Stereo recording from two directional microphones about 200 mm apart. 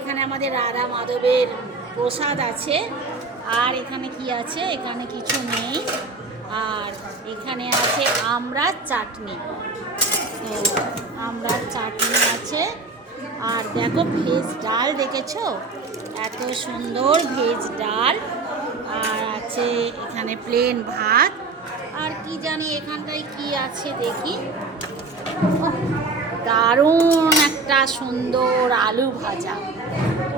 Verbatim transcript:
এখানে আমাদের রাধা মাধবের প্রসাদ আছে। আর এখানে কি আছে? এখানে কিছু নেই। আর এখানে আছে আমড়ার চাটনি, আমড়ার চাটনি আছে। আর দেখো ভেজ ডাল দেখেছো, এত সুন্দর ভেজ ডাল। আর আছে এখানে প্লেন ভাত। আর কি জানি এখানটায় কি আছে দেখি, দারুণ একটা সুন্দর আলু ভাজা।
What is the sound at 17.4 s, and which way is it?
Speech, 30° right (ahead or behind).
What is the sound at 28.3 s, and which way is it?
Speech, 20° right (ahead or behind).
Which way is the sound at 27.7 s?
Centre (ahead or behind).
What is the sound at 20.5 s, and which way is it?
A woman's voice, 50° right (ahead or behind).